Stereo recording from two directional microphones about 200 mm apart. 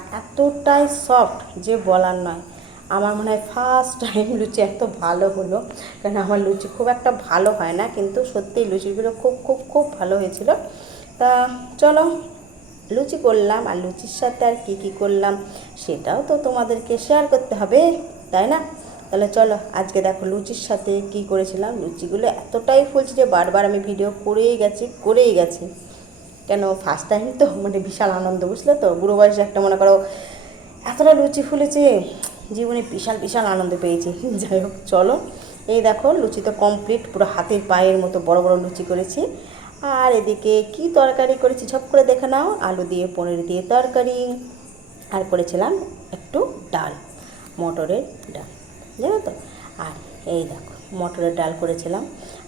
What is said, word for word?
এতটাই সফট যে বলার নয়। আমার মনে হয় ফার্স্ট টাইম লুচি এত ভালো হলো, কারণ আমার লুচি খুব একটা ভালো হয় না, কিন্তু সত্যিই লুচিগুলো খুব খুব খুব ভালো হয়েছিল। তা চলো লুচি করলাম, আর লুচির সাথে আর কী কী করলাম সেটাও তো তোমাদেরকে শেয়ার করতে হবে, তাই না? তাহলে চলো আজকে দেখো লুচির সাথে কি করেছিলাম। লুচিগুলো এতটাই ফুলছে যে বারবার আমি ভিডিও করেই গেছি করেই গেছি কেন ফার্স্ট টাইম তো, মানে বিশাল আনন্দ, বুঝলে তো? বুড়ো বয়সে একটা মনে করো এতটা লুচি ফুলেছে, জীবনে বিশাল বিশাল আনন্দ পেয়েছি। যাই হোক চলো, এই দেখো লুচি তো কমপ্লিট, পুরো হাতের পায়ের মতো বড় বড় লুচি করেছি। আর এদিকে কি তরকারি করেছি ঝপ করে দেখে নাও, আলু দিয়ে পনির দিয়ে তরকারি, আর করেছিলাম একটু ডাল, মটরের ডাল, জানো তো? আর এই দেখো মটরের ডাল করেছিলাম।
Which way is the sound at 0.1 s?
25° right (ahead or behind).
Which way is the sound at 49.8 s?
25° right (ahead or behind).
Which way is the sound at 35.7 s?
25° right (ahead or behind).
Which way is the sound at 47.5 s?
30° right (ahead or behind).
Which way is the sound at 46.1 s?
25° right (ahead or behind).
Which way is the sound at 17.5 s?
25° right (ahead or behind).